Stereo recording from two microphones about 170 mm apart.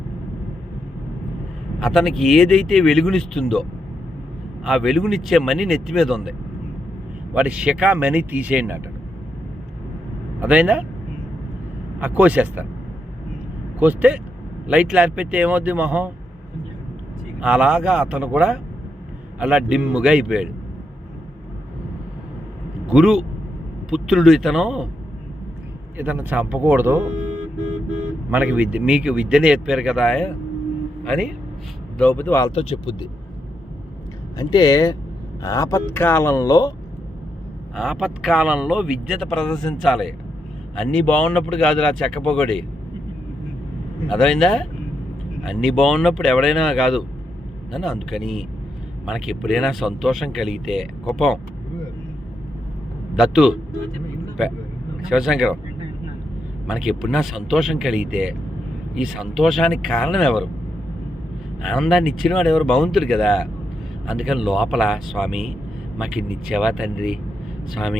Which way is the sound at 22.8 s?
5° right (ahead or behind).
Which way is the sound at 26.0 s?
10° right (ahead or behind).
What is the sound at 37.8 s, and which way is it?
Speech, 5° right (ahead or behind).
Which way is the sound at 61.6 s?
Centre (ahead or behind).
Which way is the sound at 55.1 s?
5° right (ahead or behind).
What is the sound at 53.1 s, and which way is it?
A man's voice, 5° right (ahead or behind).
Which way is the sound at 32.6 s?
35° left (ahead or behind).